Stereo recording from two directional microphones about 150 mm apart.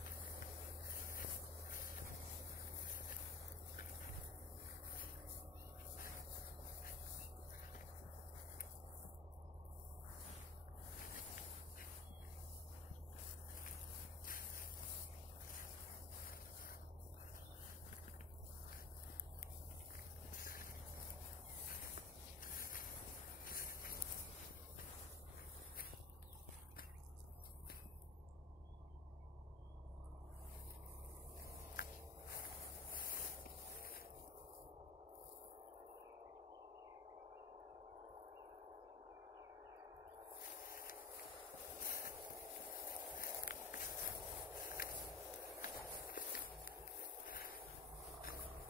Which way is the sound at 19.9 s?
70° left (ahead or behind).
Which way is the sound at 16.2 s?
70° left (ahead or behind).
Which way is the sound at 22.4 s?
70° left (ahead or behind).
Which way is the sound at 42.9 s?
75° left (ahead or behind).